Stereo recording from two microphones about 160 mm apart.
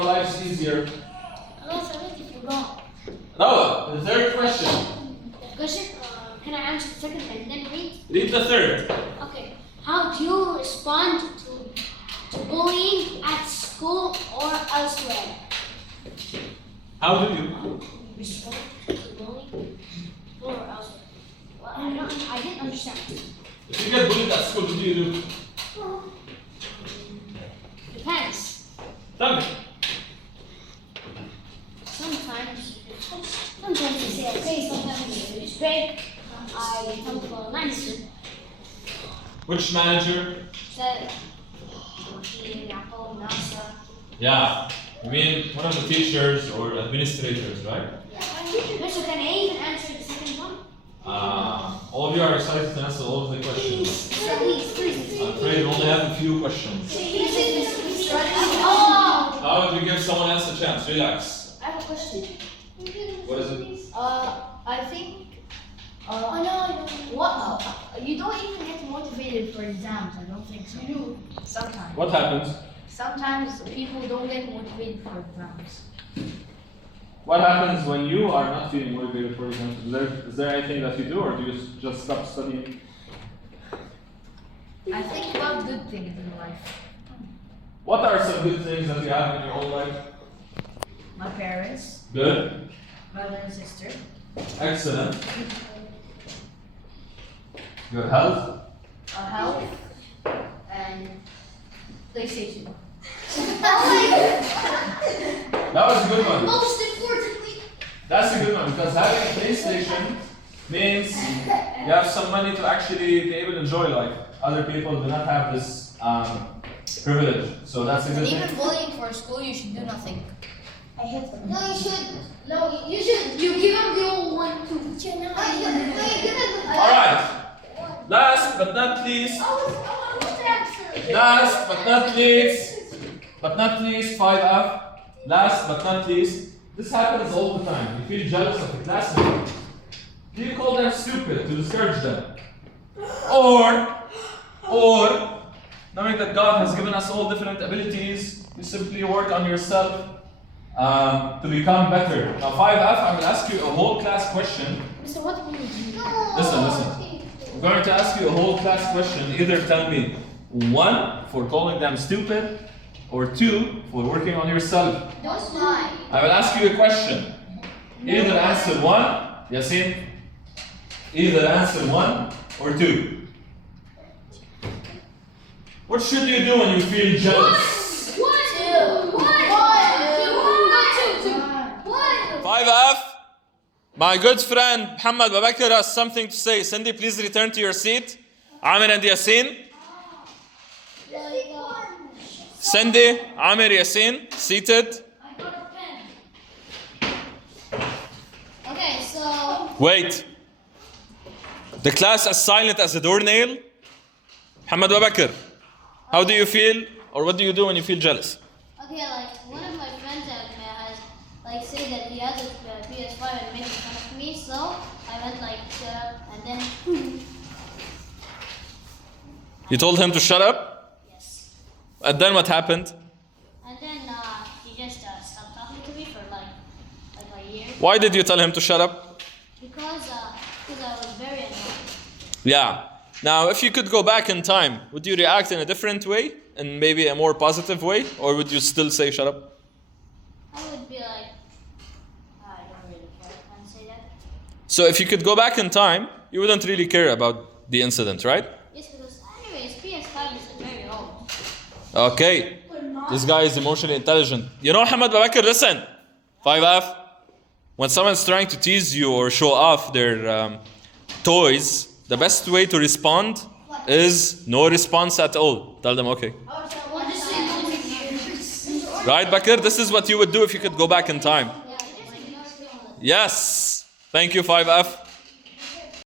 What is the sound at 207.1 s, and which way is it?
A man's voice, 25° left (ahead or behind).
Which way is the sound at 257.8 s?
15° left (ahead or behind).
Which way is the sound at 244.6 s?
25° left (ahead or behind).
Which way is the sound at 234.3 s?
Centre (ahead or behind).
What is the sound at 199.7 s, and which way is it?
A man's voice, 20° left (ahead or behind).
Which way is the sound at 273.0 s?
10° left (ahead or behind).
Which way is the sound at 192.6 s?
15° left (ahead or behind).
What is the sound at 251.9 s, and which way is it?
A man's voice, 20° left (ahead or behind).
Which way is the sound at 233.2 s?
20° left (ahead or behind).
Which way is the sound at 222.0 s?
10° left (ahead or behind).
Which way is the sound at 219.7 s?
15° left (ahead or behind).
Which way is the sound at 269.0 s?
15° left (ahead or behind).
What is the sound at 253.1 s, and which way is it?
A man's voice, 25° left (ahead or behind).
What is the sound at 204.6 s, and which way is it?
A man's voice, 20° left (ahead or behind).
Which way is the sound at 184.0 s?
10° left (ahead or behind).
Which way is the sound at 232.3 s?
15° left (ahead or behind).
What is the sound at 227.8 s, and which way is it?
A man's voice, 15° left (ahead or behind).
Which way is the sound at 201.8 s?
20° left (ahead or behind).